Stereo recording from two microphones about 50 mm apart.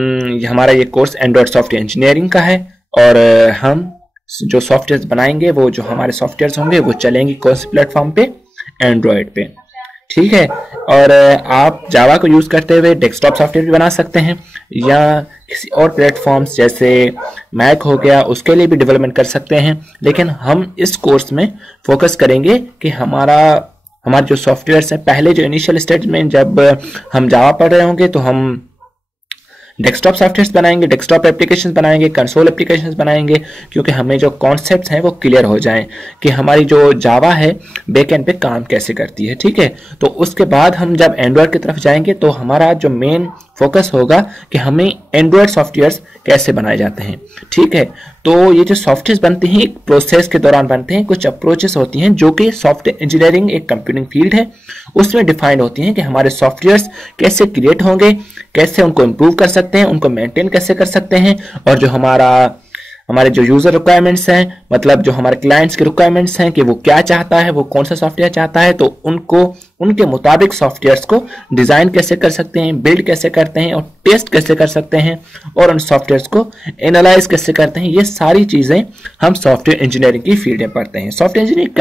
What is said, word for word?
हमारा ये course Android software engineering का है और हम जो सॉफ्टवेयर बनाएंगे वो जो हमारे सॉफ्टवेयर होंगे वो चलेंगे कौन से प्लेटफॉर्म पे, एंड्रॉयड पे, ठीक है। और आप जावा को यूज़ करते हुए डेस्कटॉप सॉफ्टवेयर भी बना सकते हैं या किसी और प्लेटफॉर्म्स जैसे मैक हो गया उसके लिए भी डेवलपमेंट कर सकते हैं। लेकिन हम इस कोर्स में फोकस करेंगे कि हमारा हमारे जो सॉफ्टवेयर्स हैं पहले जो इनिशियल स्टेज में जब हम जावा पढ़ रहे होंगे तो हम डेस्कटॉप सॉफ्टवेयर्स बनाएंगे, डेस्कटॉप एप्लीकेशंस बनाएंगे, कंसोल एप्लीकेशंस बनाएंगे, क्योंकि हमें जो कॉन्सेप्ट्स हैं वो क्लियर हो जाएं कि हमारी जो जावा है बैकएंड पे काम कैसे करती है, ठीक है। तो उसके बाद हम जब एंड्रॉयड की तरफ जाएंगे तो हमारा जो मेन फोकस होगा कि हमें एंड्रॉयड सॉफ्टवेयर्स कैसे बनाए जाते हैं, ठीक है। तो ये जो सॉफ्टवेयर्स बनते हैं एक प्रोसेस के दौरान बनते हैं, कुछ अप्रोचेस होती हैं जो कि सॉफ्टवेयर इंजीनियरिंग एक कंप्यूटिंग फील्ड है उसमें डिफाइंड होती हैं कि हमारे सॉफ्टवेयर्स कैसे क्रिएट होंगे, कैसे उनको इम्प्रूव कर सकते हैं, उनको मेंटेन कैसे कर सकते हैं, और जो हमारा हमारे जो यूजर रिक्वायरमेंट्स हैं, मतलब जो हमारे क्लाइंट्स के रिक्वायरमेंट्स हैं कि वो क्या चाहता है, वो कौन सा सॉफ्टवेयर चाहता है, तो उनको उनके मुताबिक सॉफ्टवेयर्स को डिजाइन कैसे कर सकते हैं, बिल्ड कैसे करते हैं और टेस्ट कैसे कर सकते हैं और उन सॉफ्टवेयर्स को एनालाइज कैसे करते हैं। ये सारी चीजें हम सॉफ्टवेयर इंजीनियरिंग की फील्ड में पढ़ते हैं। Software engineering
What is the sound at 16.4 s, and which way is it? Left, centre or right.
Speech, centre.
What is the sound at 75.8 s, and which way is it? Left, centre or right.
Speech, centre.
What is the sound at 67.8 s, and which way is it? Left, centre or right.
Speech, centre.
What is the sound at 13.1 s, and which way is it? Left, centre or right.
Speech, centre.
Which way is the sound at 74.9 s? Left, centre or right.
Centre.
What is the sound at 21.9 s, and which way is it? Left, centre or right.
Speech, centre.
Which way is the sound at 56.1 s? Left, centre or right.
Centre.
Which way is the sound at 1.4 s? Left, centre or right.
Centre.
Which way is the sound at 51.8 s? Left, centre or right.
Centre.